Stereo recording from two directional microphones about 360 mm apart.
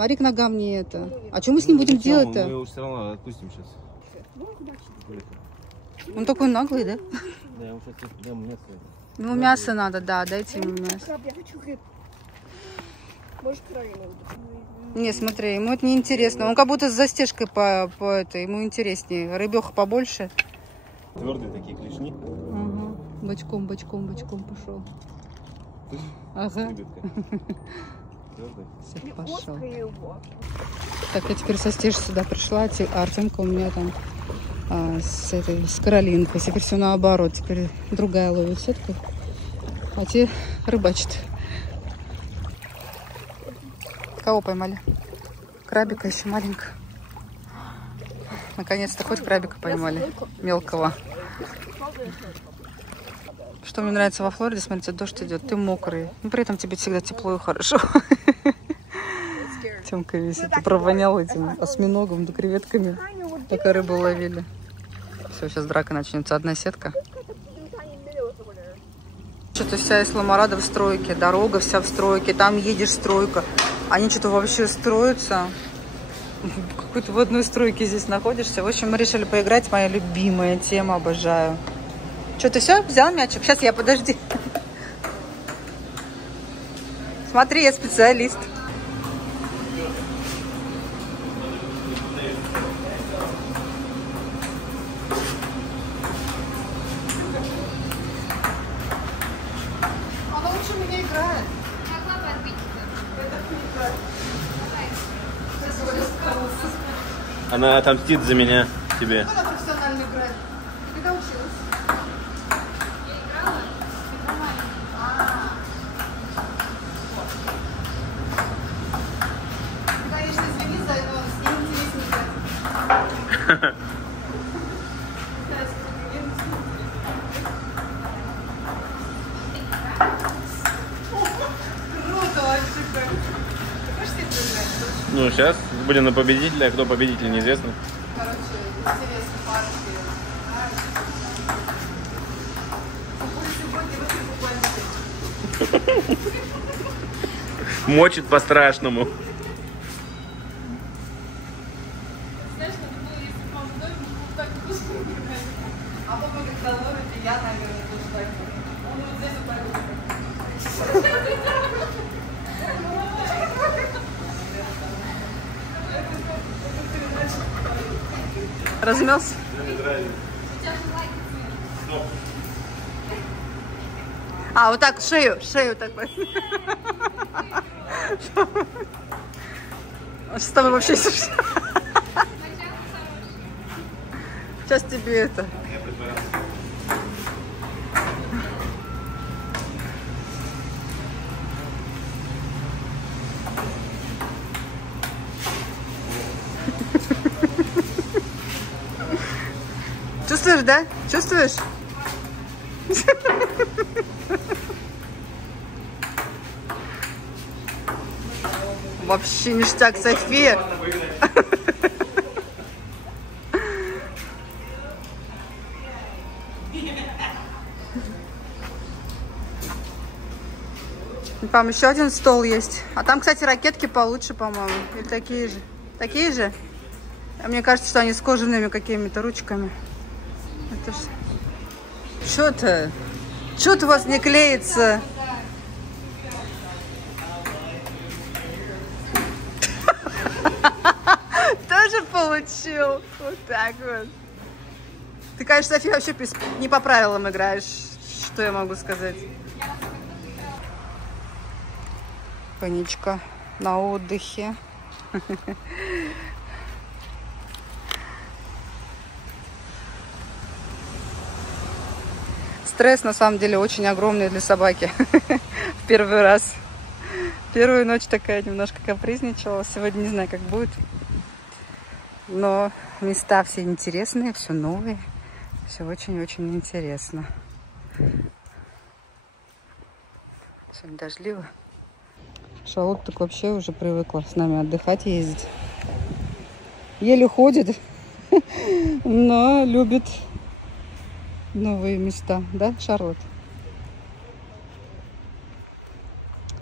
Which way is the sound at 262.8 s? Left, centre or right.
Centre.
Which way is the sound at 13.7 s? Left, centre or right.
Right.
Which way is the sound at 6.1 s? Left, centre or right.
Centre.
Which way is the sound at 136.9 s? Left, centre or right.
Centre.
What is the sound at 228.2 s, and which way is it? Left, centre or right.
Speech, centre.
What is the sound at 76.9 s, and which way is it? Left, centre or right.
Speech, centre.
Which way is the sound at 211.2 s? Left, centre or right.
Centre.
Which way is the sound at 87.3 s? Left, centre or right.
Centre.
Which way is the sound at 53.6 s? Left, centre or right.
Centre.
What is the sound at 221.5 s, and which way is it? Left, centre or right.
A woman's voice, centre.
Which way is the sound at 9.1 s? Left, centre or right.
Centre.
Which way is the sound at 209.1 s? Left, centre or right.
Centre.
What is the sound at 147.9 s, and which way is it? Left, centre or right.
A man's voice, centre.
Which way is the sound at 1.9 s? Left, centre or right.
Centre.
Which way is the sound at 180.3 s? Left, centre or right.
Centre.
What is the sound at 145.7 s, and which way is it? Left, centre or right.
Speech, centre.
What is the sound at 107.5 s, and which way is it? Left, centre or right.
Speech, centre.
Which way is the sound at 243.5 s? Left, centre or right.
Centre.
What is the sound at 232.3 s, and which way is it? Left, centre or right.
Speech, centre.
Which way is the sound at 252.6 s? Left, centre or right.
Centre.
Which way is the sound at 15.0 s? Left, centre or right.
Centre.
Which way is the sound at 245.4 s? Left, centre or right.
Centre.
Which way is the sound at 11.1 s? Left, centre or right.
Right.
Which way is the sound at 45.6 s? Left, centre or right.
Centre.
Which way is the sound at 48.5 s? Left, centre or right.
Centre.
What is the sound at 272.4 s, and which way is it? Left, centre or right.
Speech, centre.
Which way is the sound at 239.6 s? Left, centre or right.
Centre.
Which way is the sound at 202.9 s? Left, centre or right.
Centre.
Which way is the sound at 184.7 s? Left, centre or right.
Centre.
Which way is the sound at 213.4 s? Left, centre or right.
Centre.